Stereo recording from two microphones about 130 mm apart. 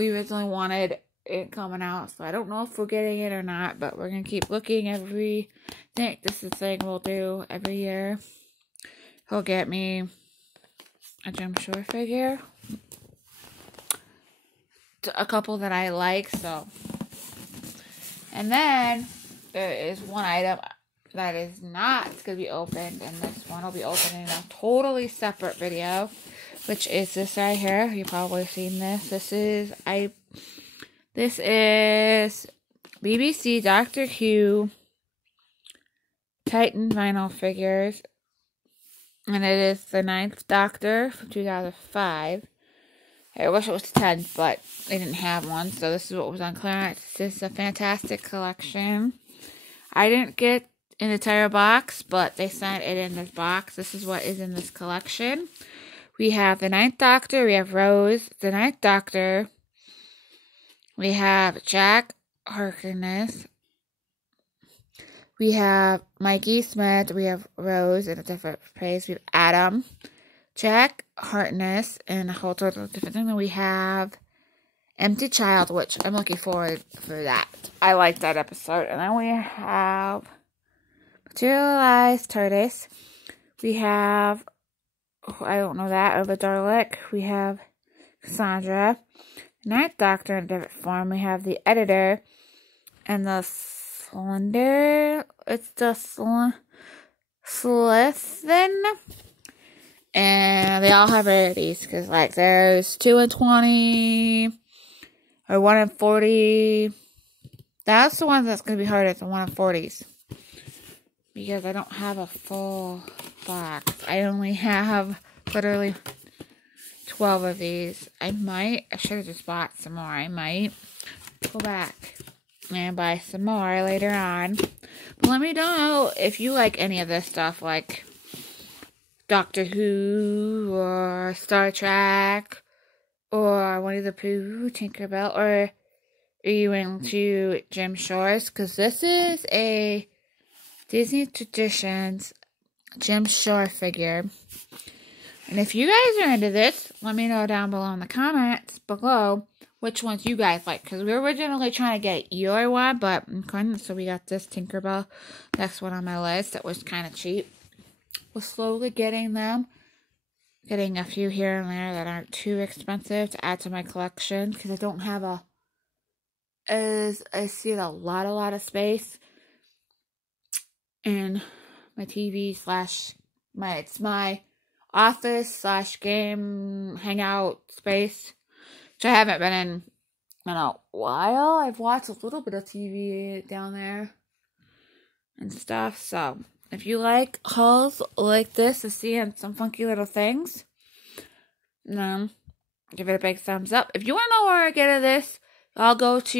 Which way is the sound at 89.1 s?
25° right (ahead or behind).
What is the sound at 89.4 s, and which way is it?
Speech, 15° right (ahead or behind).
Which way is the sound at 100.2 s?
30° right (ahead or behind).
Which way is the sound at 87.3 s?
20° right (ahead or behind).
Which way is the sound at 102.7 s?
35° right (ahead or behind).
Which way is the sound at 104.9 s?
15° right (ahead or behind).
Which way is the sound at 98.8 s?
10° right (ahead or behind).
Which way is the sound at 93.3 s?
Centre (ahead or behind).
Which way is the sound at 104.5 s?
50° right (ahead or behind).